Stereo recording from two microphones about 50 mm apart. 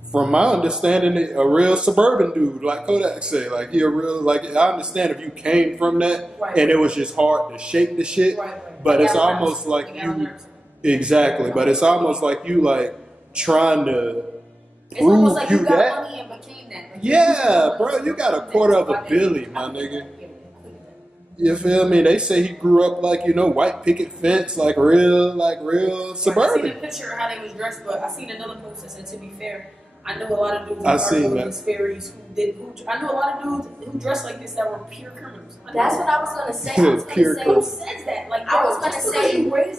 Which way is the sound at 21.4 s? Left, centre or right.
Centre.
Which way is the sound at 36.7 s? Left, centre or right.
Centre.